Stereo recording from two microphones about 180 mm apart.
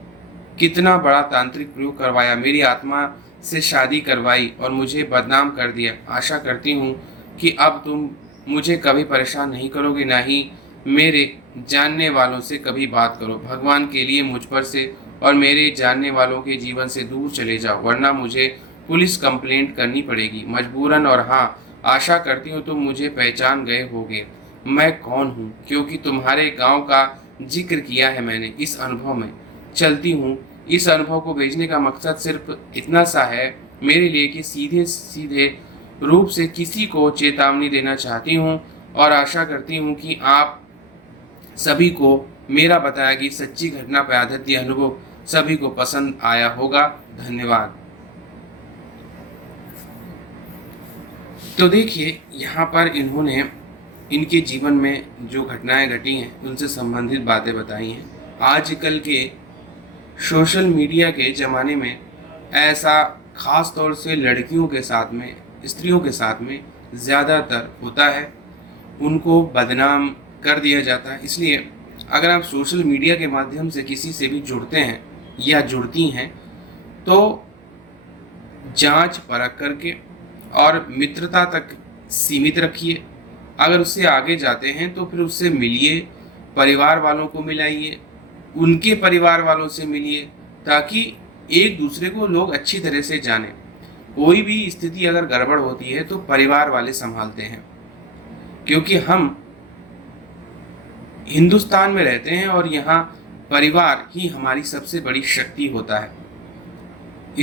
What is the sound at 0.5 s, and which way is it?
Speech, 65° left (ahead or behind).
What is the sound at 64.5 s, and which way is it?
A man's voice, 60° left (ahead or behind).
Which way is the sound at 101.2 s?
70° left (ahead or behind).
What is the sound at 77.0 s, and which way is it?
Speech, 65° left (ahead or behind).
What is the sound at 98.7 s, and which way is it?
Speech, 65° left (ahead or behind).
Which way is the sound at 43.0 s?
65° left (ahead or behind).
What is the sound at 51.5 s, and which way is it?
A man's voice, 60° left (ahead or behind).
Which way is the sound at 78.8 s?
65° left (ahead or behind).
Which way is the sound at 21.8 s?
65° left (ahead or behind).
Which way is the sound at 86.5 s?
60° left (ahead or behind).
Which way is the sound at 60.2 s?
65° left (ahead or behind).